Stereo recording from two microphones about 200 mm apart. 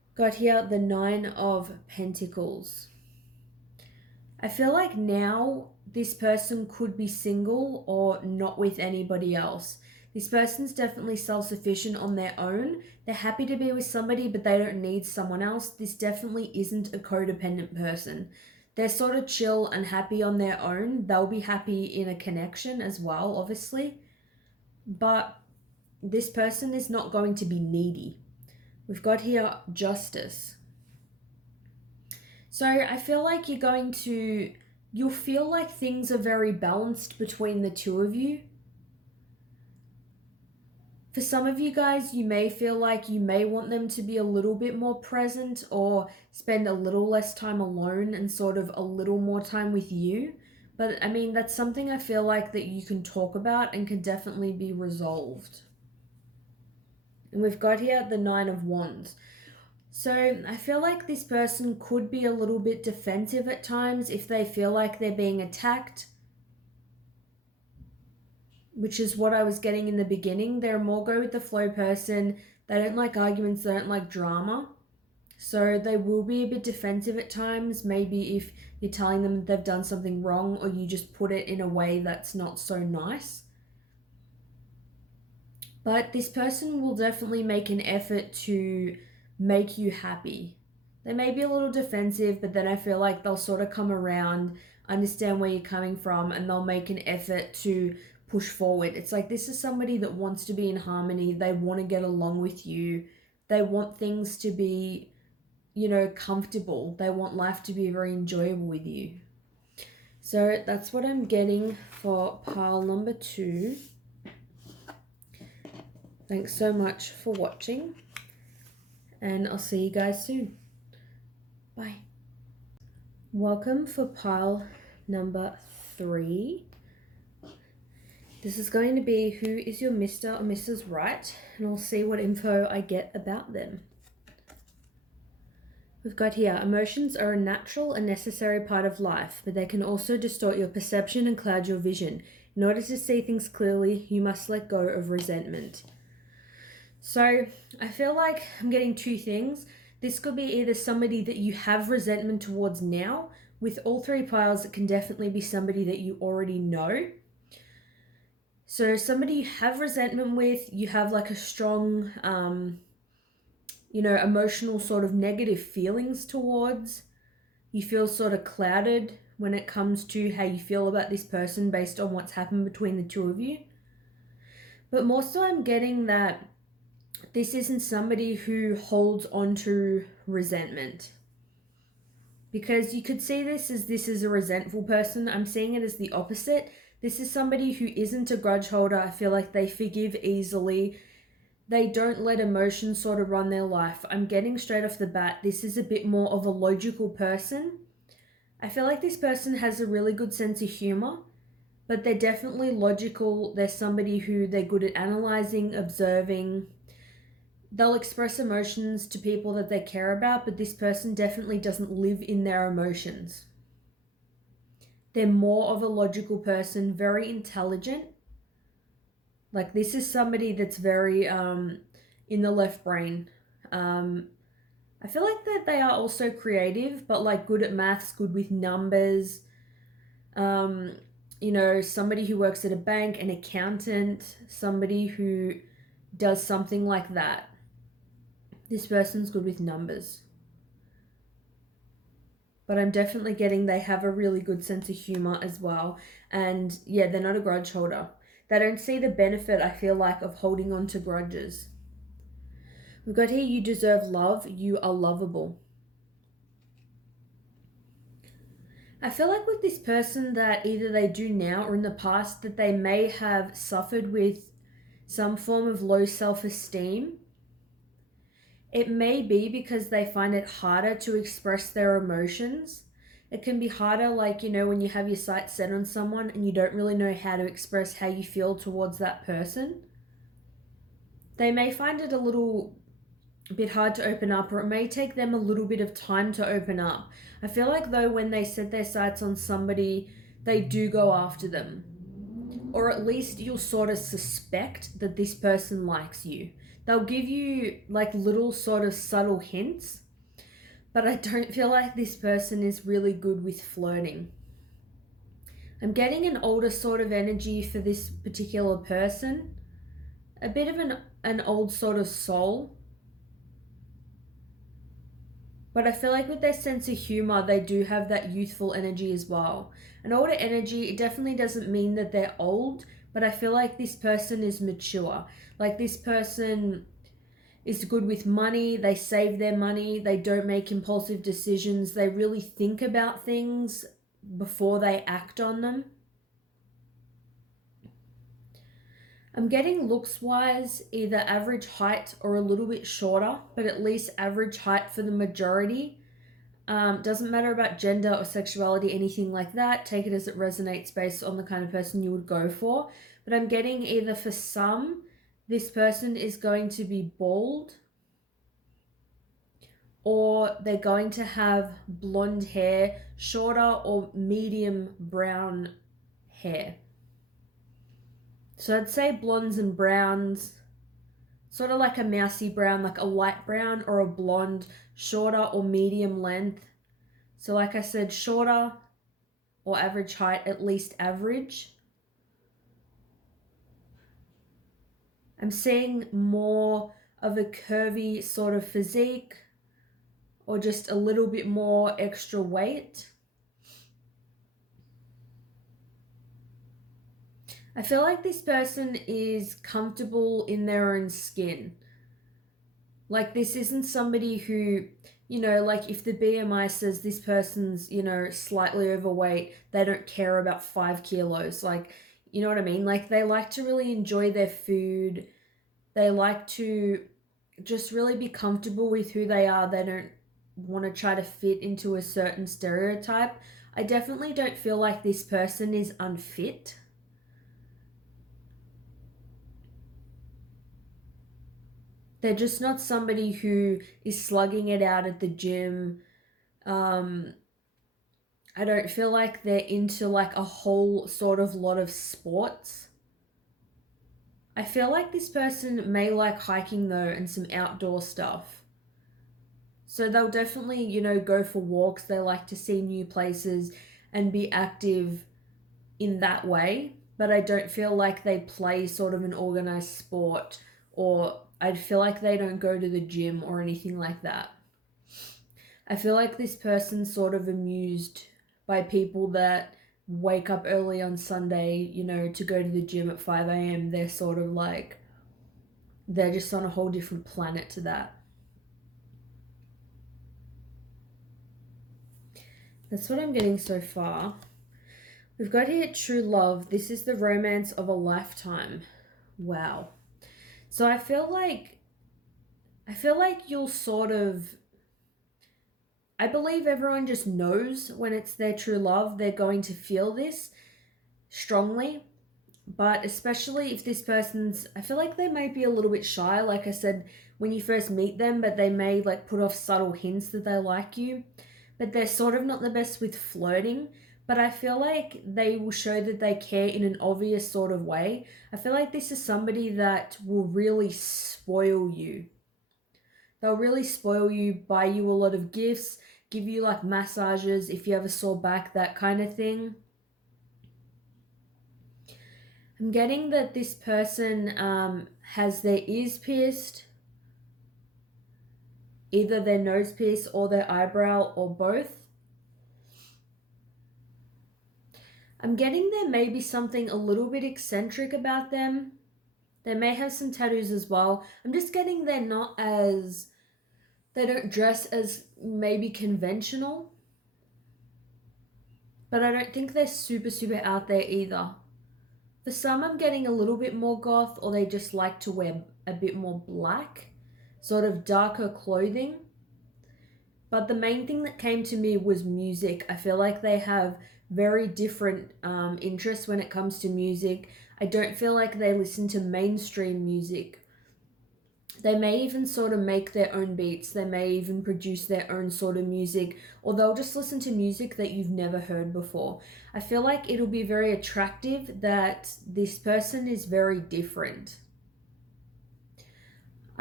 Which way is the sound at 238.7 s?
50° right (ahead or behind).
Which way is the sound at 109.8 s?
50° right (ahead or behind).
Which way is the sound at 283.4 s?
50° right (ahead or behind).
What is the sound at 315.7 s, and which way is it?
A woman's voice, 50° right (ahead or behind).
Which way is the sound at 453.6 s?
50° right (ahead or behind).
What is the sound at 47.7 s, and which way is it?
Speech, 50° right (ahead or behind).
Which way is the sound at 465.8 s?
50° right (ahead or behind).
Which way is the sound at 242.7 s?
50° right (ahead or behind).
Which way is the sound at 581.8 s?
50° right (ahead or behind).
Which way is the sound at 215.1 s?
50° right (ahead or behind).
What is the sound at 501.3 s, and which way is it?
Speech, 50° right (ahead or behind).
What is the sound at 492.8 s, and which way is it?
Speech, 50° right (ahead or behind).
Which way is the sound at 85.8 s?
50° right (ahead or behind).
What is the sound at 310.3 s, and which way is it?
A woman's voice, 50° right (ahead or behind).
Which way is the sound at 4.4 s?
50° right (ahead or behind).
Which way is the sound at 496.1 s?
50° right (ahead or behind).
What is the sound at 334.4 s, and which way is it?
Speech, 50° right (ahead or behind).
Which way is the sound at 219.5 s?
50° right (ahead or behind).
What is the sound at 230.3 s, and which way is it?
Speech, 50° right (ahead or behind).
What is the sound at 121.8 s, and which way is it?
Speech, 45° right (ahead or behind).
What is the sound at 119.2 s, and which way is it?
Speech, 45° right (ahead or behind).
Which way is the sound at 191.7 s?
50° right (ahead or behind).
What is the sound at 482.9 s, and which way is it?
Speech, 50° right (ahead or behind).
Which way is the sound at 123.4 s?
45° right (ahead or behind).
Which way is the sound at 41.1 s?
50° right (ahead or behind).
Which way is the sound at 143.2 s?
40° right (ahead or behind).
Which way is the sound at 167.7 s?
50° right (ahead or behind).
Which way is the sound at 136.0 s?
45° right (ahead or behind).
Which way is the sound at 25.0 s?
50° right (ahead or behind).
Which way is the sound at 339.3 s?
50° right (ahead or behind).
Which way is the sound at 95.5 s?
50° right (ahead or behind).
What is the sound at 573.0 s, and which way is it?
Speech, 50° right (ahead or behind).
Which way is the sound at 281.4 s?
50° right (ahead or behind).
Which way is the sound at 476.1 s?
50° right (ahead or behind).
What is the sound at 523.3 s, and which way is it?
Speech, 50° right (ahead or behind).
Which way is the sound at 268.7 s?
50° right (ahead or behind).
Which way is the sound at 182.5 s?
50° right (ahead or behind).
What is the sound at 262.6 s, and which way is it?
A woman's voice, 50° right (ahead or behind).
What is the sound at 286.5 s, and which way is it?
A woman's voice, 50° right (ahead or behind).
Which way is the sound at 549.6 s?
50° right (ahead or behind).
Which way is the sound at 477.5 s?
50° right (ahead or behind).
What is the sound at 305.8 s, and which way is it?
A woman's voice, 50° right (ahead or behind).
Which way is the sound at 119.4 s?
45° right (ahead or behind).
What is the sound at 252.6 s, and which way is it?
Speech, 45° right (ahead or behind).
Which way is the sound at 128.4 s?
45° right (ahead or behind).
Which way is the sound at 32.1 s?
50° right (ahead or behind).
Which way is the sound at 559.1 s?
50° right (ahead or behind).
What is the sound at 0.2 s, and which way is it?
Speech, 45° right (ahead or behind).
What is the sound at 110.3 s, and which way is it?
Speech, 50° right (ahead or behind).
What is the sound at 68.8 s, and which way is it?
Speech, 50° right (ahead or behind).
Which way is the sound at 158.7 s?
50° right (ahead or behind).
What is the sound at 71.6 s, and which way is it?
A woman's voice, 50° right (ahead or behind).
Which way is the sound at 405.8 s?
50° right (ahead or behind).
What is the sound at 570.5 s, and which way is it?
A woman's voice, 50° right (ahead or behind).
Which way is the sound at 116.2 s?
50° right (ahead or behind).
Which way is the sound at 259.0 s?
50° right (ahead or behind).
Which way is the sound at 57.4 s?
45° right (ahead or behind).